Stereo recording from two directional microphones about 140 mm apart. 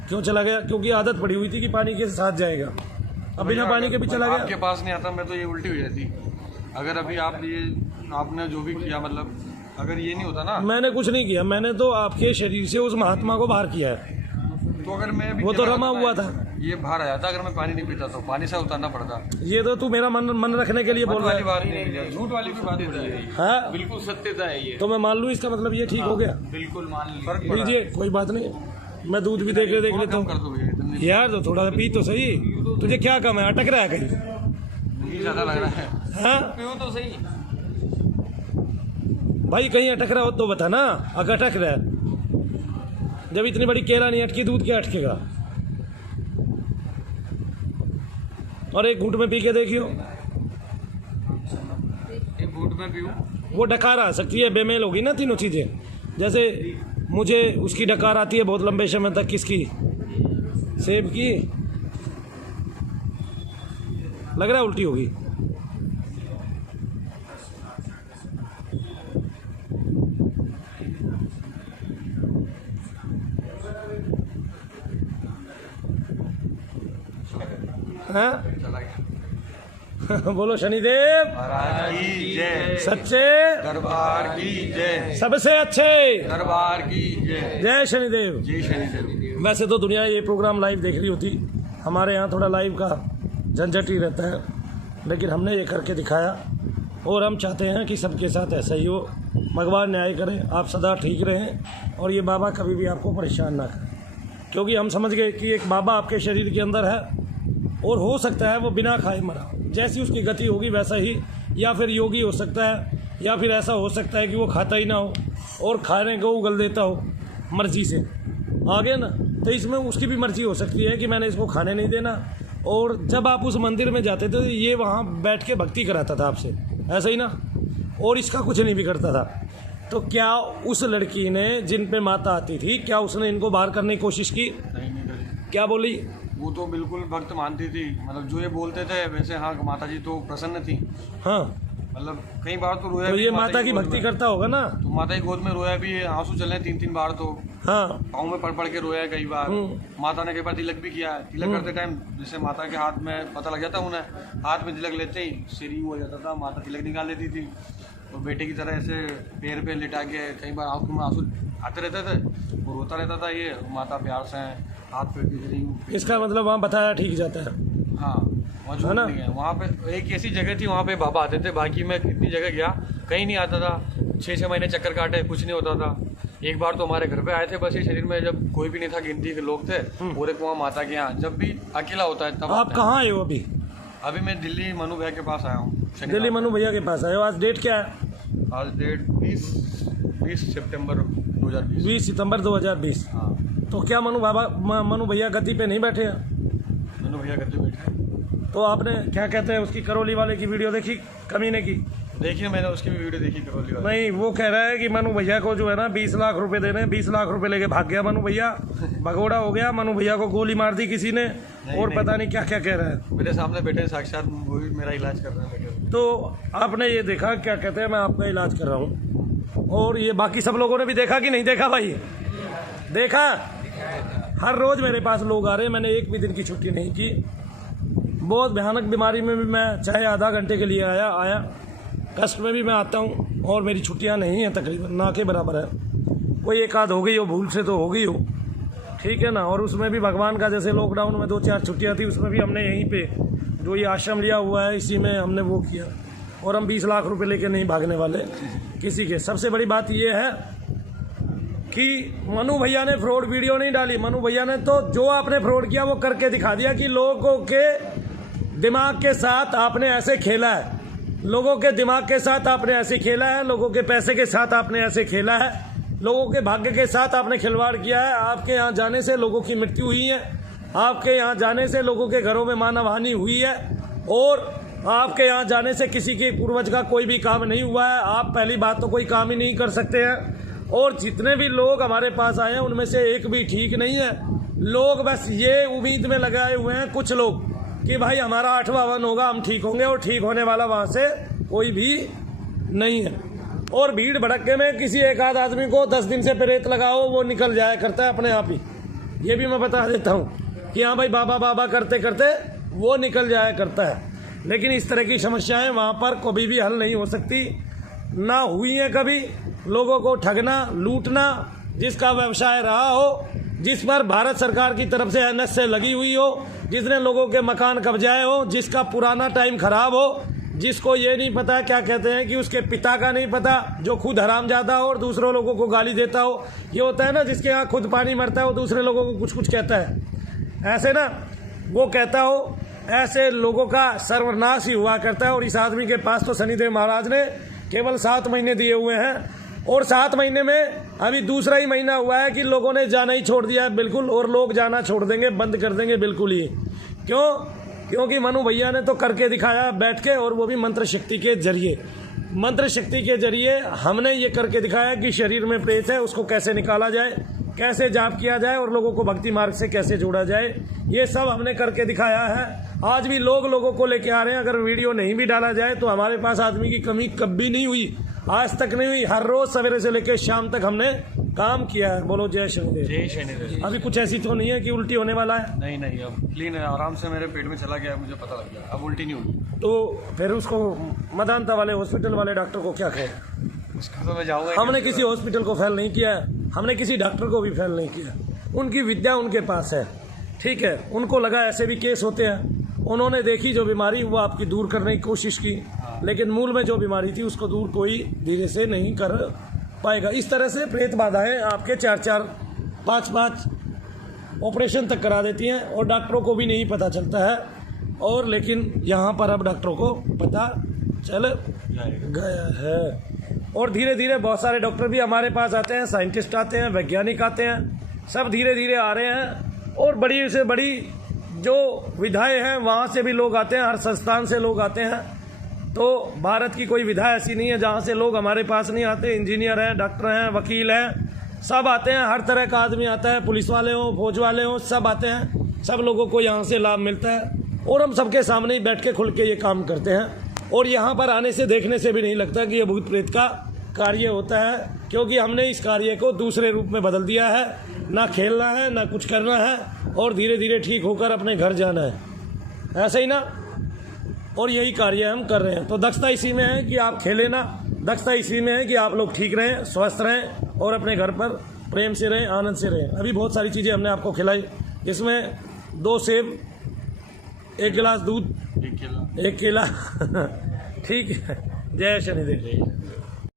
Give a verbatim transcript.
क्यों चला गया? क्योंकि आदत पड़ी हुई थी कि पानी के साथ जाएगा, अब बिना पानी के भी चला गया। आपके पास नहीं आता मैं तो ये उल्टी हो जाती। अगर अभी आप ये आपने जो भी किया, मतलब अगर ये नहीं होता ना। मैंने कुछ नहीं किया, मैंने तो आपके शरीर से उस महात्मा को बाहर किया है। तो अगर मैं वो तो रमा हुआ था, ये बाहर आया था। अगर मैं पानी नहीं पीता तो पानी से उतारना पड़ता। ये तो तू मेरा मन मन रखने के लिए बोल रहा है। झूठ वाली भी बात है, बिल्कुल सत्यता है ये। तो मैं मान लूँ, इसका मतलब ये ठीक हो गया? बिल्कुल मान लीजिए, कोई बात नहीं। मैं दूध भी देख ले देख लेता हूँ यार, तो थोड़ा सा पी तो सही। तुझे क्या कम है, अटक रहा है कहीं? ज्यादा लग रहा है। हाँ पीओ तो सही भाई, कहीं अटक रहा हो तो बता ना। अगर अटक रहा है, जब इतनी बड़ी केला नहीं अटकी, दूध क्या अटकेगा? और एक घूंट में पी के देखियो। एक घूंट में पीऊं? वो डकार आ सकती है, बेमेल होगी ना तीनों चीजें। जैसे मुझे उसकी डकार आती है बहुत लंबे समय तक। किसकी? सेब की। लग रहा है उल्टी होगी। हाँ? बोलो शनिदेव की जय, सच्चे दरबार की जय, सबसे अच्छे दरबार की जय। जय शनिदेव, जय शनिदेव। वैसे तो दुनिया ये प्रोग्राम लाइव देख रही होती, हमारे यहाँ थोड़ा लाइव का झंझट ही रहता है, लेकिन हमने ये करके दिखाया और हम चाहते हैं कि सबके साथ ऐसा ही हो। भगवान न्याय करें, आप सदा ठीक रहें और ये बाबा कभी भी आपको परेशान ना करें, क्योंकि हम समझ गए कि एक बाबा आपके शरीर के अंदर है और हो सकता है वो बिना खाए मरा। जैसी उसकी गति होगी वैसा ही, या फिर योगी हो सकता है, या फिर ऐसा हो सकता है कि वो खाता ही ना हो और खाने को उगल देता हो मर्जी से। आगे ना, तो इसमें उसकी भी मर्जी हो सकती है कि मैंने इसको खाने नहीं देना। और जब आप उस मंदिर में जाते थे तो ये वहाँ बैठ के भक्ति कराता था आपसे, ऐसा ही ना, और इसका कुछ नहीं बिगड़ता था। तो क्या उस लड़की ने, जिन पे माता आती थी, क्या उसने इनको बाहर करने की कोशिश की? नहीं, नहीं करी। क्या बोली? वो तो बिल्कुल भक्त मानती थी, मतलब जो ये बोलते थे वैसे। हाँ माता जी तो प्रसन्न थी। हाँ मतलब कई बार तो रोया तो भी। ये माता, माता की भक्ति करता होगा ना, तो माता की गोद में रोया भी है, आंसू चले तीन तीन बार। तो हाँ पाँव में पड़ पड़ के रोया है कई बार। माता ने कई बार तिलक भी किया है। तिलक करते टाइम जैसे माता के हाथ में पता लग जाता, उन्हें हाथ में तिलक लेते ही सिर हो जाता था, माता तिलक निकाल लेती थी और बेटे की तरह ऐसे पैर पे लिटा के कई बार आंखों में आंसू आते रहते थे, वो रोता रहता था। ये माता प्यार से हाथ पे, इसका मतलब वहाँ बताया ठीक जाता है। हाँ है ना, वहाँ पे एक ऐसी जगह थी, वहाँ पे बाबा आते थे। बाकी मैं कितनी जगह गया, कहीं नहीं आता था। छः छः महीने चक्कर काटे, कुछ नहीं होता था। एक बार तो हमारे घर पे आए थे बस, ये शरीर में जब कोई भी नहीं था, गिनती के लोग थे पूरे। वहाँ माता के यहाँ जब भी अकेला होता है तब। आप कहाँ आए हो अभी? अभी मैं दिल्ली मनु भैया के पास आया हूँ। दिल्ली मनु भैया के पास आए हो। आज डेट क्या है? आज डेट बीस बीस सितंबर दो हज़ार बीस। बीस सितंबर दो हज़ार बीस। हाँ तो क्या मनु बाबा मनु भैया गद्दी पे नहीं बैठे हैं? मनु भैया गद्दी बैठे। तो आपने क्या कहते हैं उसकी करौली वाले की वीडियो देखी, कमीने की? देखिए मैंने उसकी भी वीडियो देखी, करौली वाले। नहीं, वो कह रहा है कि मनु भैया को जो है ना बीस लाख रुपए देने, बीस लाख रुपए लेके भाग गया मनु भैया, भगोड़ा हो गया। मनु भैया को गोली मार दी किसी ने, और नहीं, पता नहीं क्या क्या कह रहा है। मेरे सामने बैठे साक्षात, वो भी मेरा इलाज कर रहा है। तो आपने ये देखा, क्या कहते हैं, मैं आपका इलाज कर रहा हूँ, और ये बाकी सब लोगों ने भी देखा कि नहीं देखा? भाई देखा। हर रोज मेरे पास लोग आ रहे हैं, मैंने एक भी दिन की छुट्टी नहीं की। बहुत भयानक बीमारी में भी मैं चाहे आधा घंटे के लिए आया आया कष्ट में भी मैं आता हूँ, और मेरी छुट्टियाँ नहीं हैं, तकरीबन ना के बराबर है। कोई एक आध हो गई हो, भूल से तो हो गई हो, ठीक है ना। और उसमें भी भगवान का, जैसे लॉकडाउन में दो चार छुट्टियाँ थी, उसमें भी हमने यहीं पे जो ये आश्रम लिया हुआ है, इसी में हमने वो किया। और हम बीस लाख रुपए लेके नहीं भागने वाले किसी के। सबसे बड़ी बात ये है कि मनु भैया ने फ्रॉड वीडियो नहीं डाली। मनु भैया ने तो जो आपने फ्रॉड किया वो करके दिखा दिया कि लोगों के दिमाग के साथ आपने ऐसे खेला है, लोगों के दिमाग के साथ आपने ऐसे खेला है, लोगों के पैसे के साथ आपने ऐसे खेला है, लोगों के भाग्य के साथ आपने खिलवाड़ किया है। आपके यहाँ जाने से लोगों की मृत्यु हुई है, आपके यहाँ जाने से लोगों के घरों में मानव हानि हुई है, और आपके यहाँ जाने से किसी के पूर्वज का कोई भी काम नहीं हुआ है। आप पहली बात तो कोई काम ही नहीं कर सकते हैं, और जितने भी लोग हमारे पास आए हैं उनमें से एक भी ठीक नहीं है। लोग बस ये उम्मीद में लगाए हुए हैं कुछ लोग कि भाई हमारा आठवां वन होगा, हम ठीक होंगे, और ठीक होने वाला वहाँ से कोई भी नहीं है। और भीड़ भड़के में किसी एक आध आदमी को दस दिन से प्रेत लगाओ, वो निकल जाया करता है अपने आप ही। ये भी मैं बता देता हूँ कि हाँ भाई बाबा बाबा करते करते वो निकल जाया करता है। लेकिन इस तरह की समस्याएं वहाँ पर कभी भी हल नहीं हो सकती, ना हुई हैं कभी। लोगों को ठगना, लूटना, जिसका व्यवसाय रहा हो, जिस पर भारत सरकार की तरफ से एन एस से लगी हुई हो, जिसने लोगों के मकान कब्जाए हो, जिसका पुराना टाइम खराब हो, जिसको ये नहीं पता क्या कहते हैं कि उसके पिता का नहीं पता, जो खुद हरामजादा हो और दूसरों लोगों को गाली देता हो। ये होता है ना, जिसके यहाँ खुद पानी मरता है वो दूसरे लोगों को कुछ कुछ कहता है, ऐसे ना वो कहता हो, ऐसे लोगों का सर्वनाश ही हुआ करता है। और इस आदमी के पास तो शनिदेव महाराज ने केवल सात महीने दिए हुए हैं, और सात महीने में अभी दूसरा ही महीना हुआ है कि लोगों ने जाना ही छोड़ दिया है बिल्कुल, और लोग जाना छोड़ देंगे, बंद कर देंगे बिल्कुल ही। क्यों? क्योंकि मनु भैया ने तो करके दिखाया बैठ के, और वो भी मंत्र शक्ति के जरिए। मंत्र शक्ति के जरिए हमने ये करके दिखाया कि शरीर में प्रेत है, उसको कैसे निकाला जाए, कैसे जाप किया जाए, और लोगों को भक्ति मार्ग से कैसे जोड़ा जाए, ये सब हमने करके दिखाया है। आज भी लोग लोगों को लेके आ रहे हैं। अगर वीडियो नहीं भी डाला जाए तो हमारे पास आदमी की कमी कभी नहीं हुई, आज तक नहीं हुई। हर रोज सवेरे से लेकर शाम तक हमने काम किया है। बोलो जय शनिदेव। जय शनिदेव। अभी कुछ ऐसी तो नहीं है कि उल्टी होने वाला है? नहीं नहीं, अब क्लीन है, आराम से मेरे पेट में चला गया, मुझे पता लग गया, अब उल्टी नहीं हुई। तो फिर उसको मदानता वाले हॉस्पिटल वाले डॉक्टर को क्या कहे? उसका तो मैं जाऊँगा। हमने किसी हॉस्पिटल को फेल नहीं किया है, हमने किसी डॉक्टर को भी फेल नहीं किया। उनकी विद्या उनके पास है, ठीक है। उनको लगा ऐसे भी केस होते हैं, उन्होंने देखी जो बीमारी वो आपकी दूर करने की कोशिश की, लेकिन मूल में जो बीमारी थी उसको दूर कोई धीरे से नहीं कर पाएगा। इस तरह से प्रेत बाधाएं आपके चार चार पाँच पाँच ऑपरेशन तक करा देती हैं, और डॉक्टरों को भी नहीं पता चलता है। और लेकिन यहाँ पर अब डॉक्टरों को पता चल गया है, और धीरे धीरे बहुत सारे डॉक्टर भी हमारे पास आते हैं, साइंटिस्ट आते हैं, वैज्ञानिक आते हैं, सब धीरे धीरे आ रहे हैं। और बड़ी से बड़ी जो विधाएं हैं वहाँ से भी लोग आते हैं, हर संस्थान से लोग आते हैं। तो भारत की कोई विधा ऐसी नहीं है जहाँ से लोग हमारे पास नहीं आते। इंजीनियर हैं, डॉक्टर हैं, वकील हैं, सब आते हैं, हर तरह का आदमी आता है, पुलिस वाले हों, फौज वाले हों, सब आते हैं। सब लोगों को यहाँ से लाभ मिलता है, और हम सबके सामने ही बैठ के खुल के ये काम करते हैं। और यहाँ पर आने से देखने से भी नहीं लगता कि ये भूत प्रेत का कार्य होता है, क्योंकि हमने इस कार्य को दूसरे रूप में बदल दिया है। ना खेलना है, ना कुछ करना है, और धीरे धीरे ठीक होकर अपने घर जाना है, ऐसे ही ना। और यही कार्य हम कर रहे हैं। तो दक्षता इसी में है कि आप खेलें ना, दक्षता इसी में है कि आप लोग ठीक रहें, स्वस्थ रहें, और अपने घर पर प्रेम से रहें, आनंद से रहें। अभी बहुत सारी चीज़ें हमने आपको खिलाई, जिसमें दो सेब, एक गिलास दूध, एक केला, एक केला ठीक है। जय शनिदेव।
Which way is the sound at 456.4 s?
25° right (ahead or behind).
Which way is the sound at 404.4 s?
30° right (ahead or behind).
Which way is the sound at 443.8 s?
30° right (ahead or behind).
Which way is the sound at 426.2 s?
15° right (ahead or behind).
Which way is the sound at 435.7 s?
50° right (ahead or behind).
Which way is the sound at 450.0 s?
45° right (ahead or behind).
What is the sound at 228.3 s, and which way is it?
A man's voice, 25° right (ahead or behind).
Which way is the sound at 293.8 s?
25° right (ahead or behind).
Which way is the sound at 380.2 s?
20° right (ahead or behind).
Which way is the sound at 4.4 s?
5° right (ahead or behind).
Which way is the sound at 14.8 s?
Centre (ahead or behind).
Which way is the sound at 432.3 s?
25° right (ahead or behind).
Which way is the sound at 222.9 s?
20° right (ahead or behind).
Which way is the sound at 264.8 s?
15° right (ahead or behind).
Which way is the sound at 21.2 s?
5° right (ahead or behind).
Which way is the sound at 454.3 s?
35° right (ahead or behind).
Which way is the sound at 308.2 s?
20° right (ahead or behind).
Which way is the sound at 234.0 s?
25° right (ahead or behind).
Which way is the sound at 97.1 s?
40° right (ahead or behind).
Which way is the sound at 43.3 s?
45° right (ahead or behind).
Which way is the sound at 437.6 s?
30° right (ahead or behind).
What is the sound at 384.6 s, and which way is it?
A man's voice, 25° right (ahead or behind).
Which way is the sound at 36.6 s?
Centre (ahead or behind).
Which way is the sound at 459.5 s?
25° right (ahead or behind).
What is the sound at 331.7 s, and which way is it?
A man's voice, 20° right (ahead or behind).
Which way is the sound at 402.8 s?
40° right (ahead or behind).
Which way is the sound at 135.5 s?
55° right (ahead or behind).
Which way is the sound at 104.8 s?
25° right (ahead or behind).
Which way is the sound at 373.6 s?
30° right (ahead or behind).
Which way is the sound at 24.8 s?
35° right (ahead or behind).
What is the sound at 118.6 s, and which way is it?
A man's voice, 35° right (ahead or behind).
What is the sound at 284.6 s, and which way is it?
A man's voice, 30° right (ahead or behind).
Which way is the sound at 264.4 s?
30° right (ahead or behind).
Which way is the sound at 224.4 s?
20° right (ahead or behind).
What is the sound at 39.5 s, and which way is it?
A man's voice, 45° right (ahead or behind).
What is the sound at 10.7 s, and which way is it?
A man's voice, 25° right (ahead or behind).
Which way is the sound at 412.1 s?
25° right (ahead or behind).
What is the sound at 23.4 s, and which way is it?
A man's voice, 35° right (ahead or behind).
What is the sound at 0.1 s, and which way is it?
A man's voice, 35° right (ahead or behind).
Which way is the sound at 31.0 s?
60° right (ahead or behind).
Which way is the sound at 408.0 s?
30° right (ahead or behind).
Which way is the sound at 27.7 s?
40° right (ahead or behind).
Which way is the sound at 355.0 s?
25° right (ahead or behind).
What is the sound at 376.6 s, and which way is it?
Speech, 10° right (ahead or behind).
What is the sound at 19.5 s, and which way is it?
A man's voice, 30° right (ahead or behind).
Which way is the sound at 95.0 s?
30° right (ahead or behind).